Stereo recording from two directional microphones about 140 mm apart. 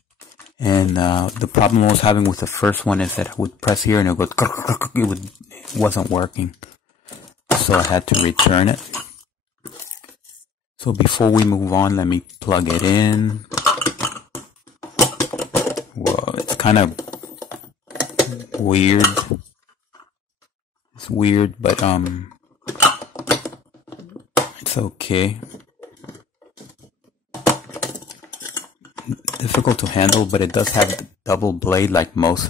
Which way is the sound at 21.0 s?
40° left (ahead or behind).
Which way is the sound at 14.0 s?
20° left (ahead or behind).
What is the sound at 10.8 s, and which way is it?
Speech, 35° left (ahead or behind).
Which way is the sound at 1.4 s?
50° left (ahead or behind).